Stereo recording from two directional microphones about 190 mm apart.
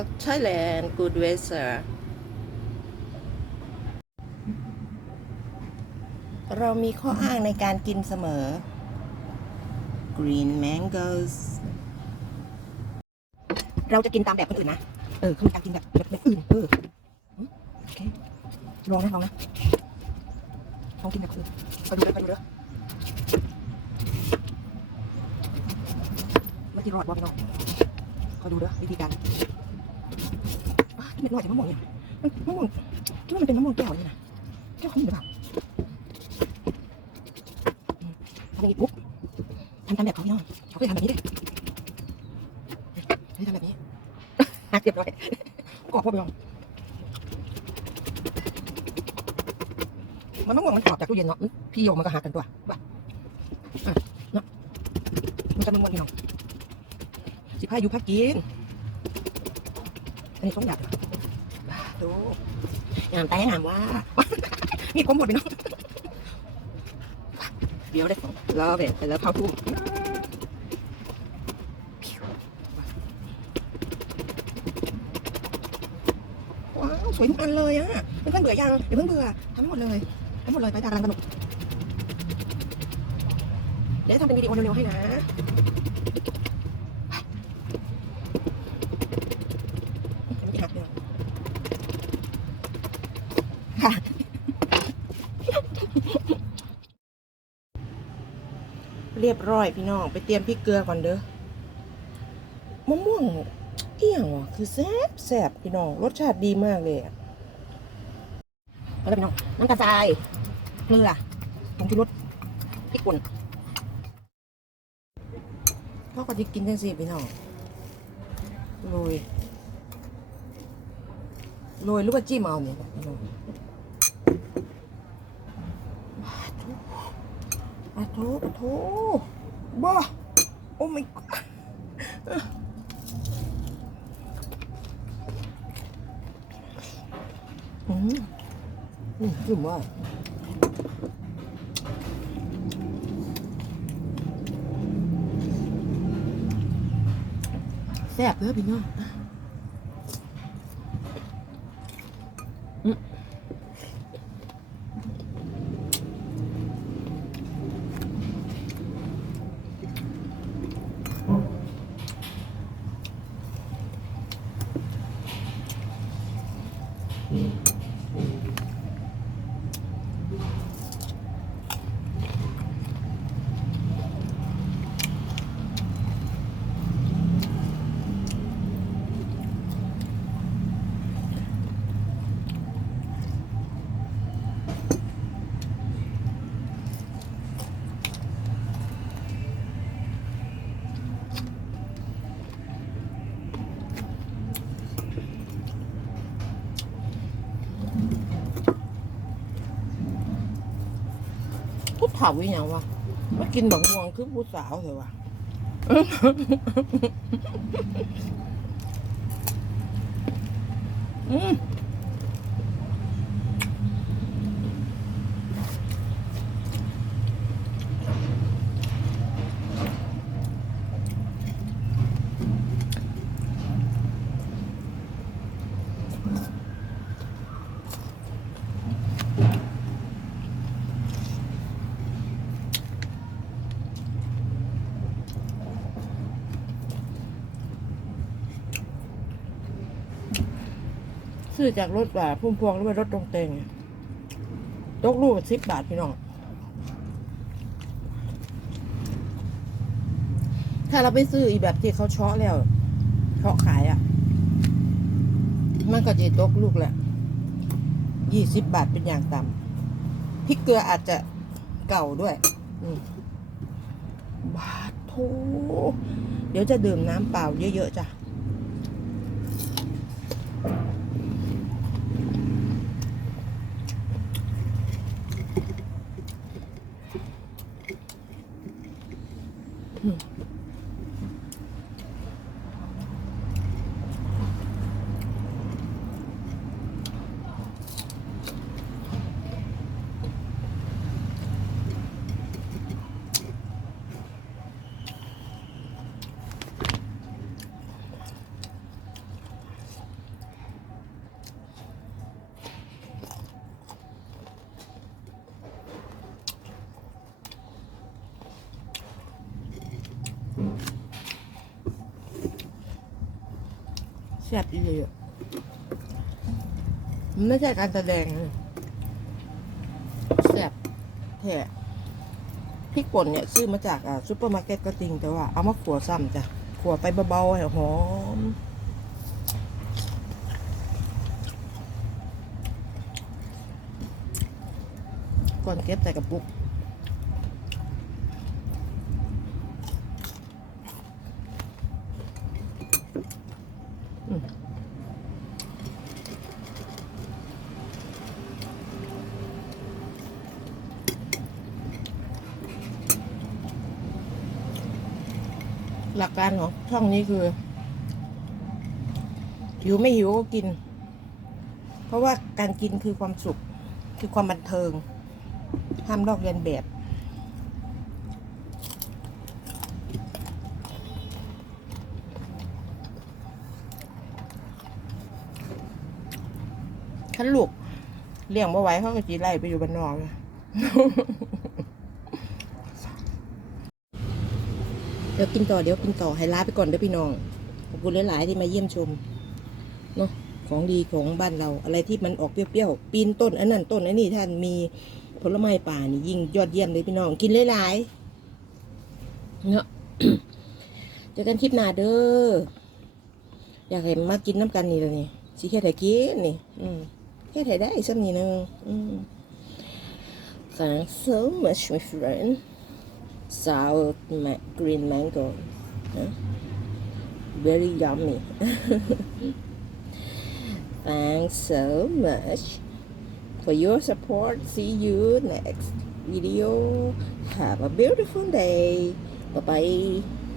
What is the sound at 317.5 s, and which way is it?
Speech, 20° left (ahead or behind).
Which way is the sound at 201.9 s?
10° left (ahead or behind).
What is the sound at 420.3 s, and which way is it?
Speech, 25° left (ahead or behind).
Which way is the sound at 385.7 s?
15° left (ahead or behind).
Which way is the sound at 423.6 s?
25° left (ahead or behind).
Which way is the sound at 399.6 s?
25° left (ahead or behind).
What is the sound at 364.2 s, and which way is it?
Speech, centre (ahead or behind).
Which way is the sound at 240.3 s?
10° left (ahead or behind).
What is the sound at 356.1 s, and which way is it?
Speech, 20° left (ahead or behind).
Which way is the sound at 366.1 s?
Centre (ahead or behind).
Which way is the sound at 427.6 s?
20° left (ahead or behind).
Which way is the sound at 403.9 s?
25° left (ahead or behind).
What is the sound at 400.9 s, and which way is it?
Speech, 25° left (ahead or behind).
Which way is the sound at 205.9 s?
5° left (ahead or behind).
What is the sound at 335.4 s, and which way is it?
Speech, 10° left (ahead or behind).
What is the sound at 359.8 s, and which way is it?
Speech, 15° left (ahead or behind).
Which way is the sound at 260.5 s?
20° left (ahead or behind).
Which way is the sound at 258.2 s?
20° left (ahead or behind).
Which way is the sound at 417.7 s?
25° left (ahead or behind).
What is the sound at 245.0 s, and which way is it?
Speech, 5° left (ahead or behind).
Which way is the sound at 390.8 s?
30° left (ahead or behind).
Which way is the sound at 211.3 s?
10° left (ahead or behind).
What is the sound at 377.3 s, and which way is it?
Speech, 5° left (ahead or behind).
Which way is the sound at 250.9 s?
15° left (ahead or behind).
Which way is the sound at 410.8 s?
20° left (ahead or behind).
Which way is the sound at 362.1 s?
15° left (ahead or behind).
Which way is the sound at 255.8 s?
15° left (ahead or behind).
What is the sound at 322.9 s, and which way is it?
Speech, 20° left (ahead or behind).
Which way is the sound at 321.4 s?
20° left (ahead or behind).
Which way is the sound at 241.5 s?
10° left (ahead or behind).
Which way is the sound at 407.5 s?
25° left (ahead or behind).